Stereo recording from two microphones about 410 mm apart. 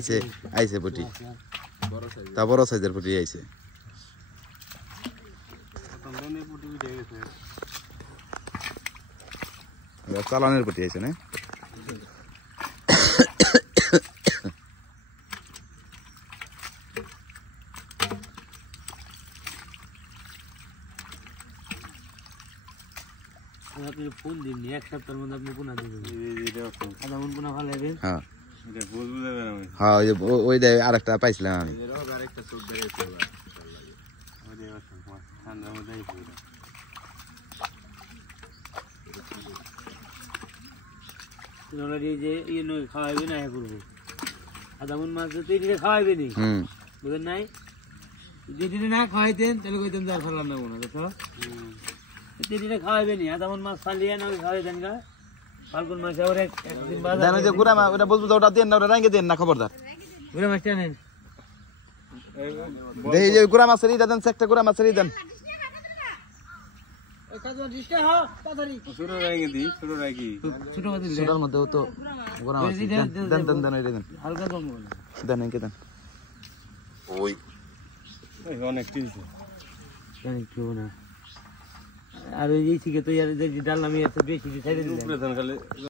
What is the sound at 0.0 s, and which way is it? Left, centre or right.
Speech, centre.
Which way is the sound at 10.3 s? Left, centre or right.
Centre.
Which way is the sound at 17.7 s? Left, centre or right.
Centre.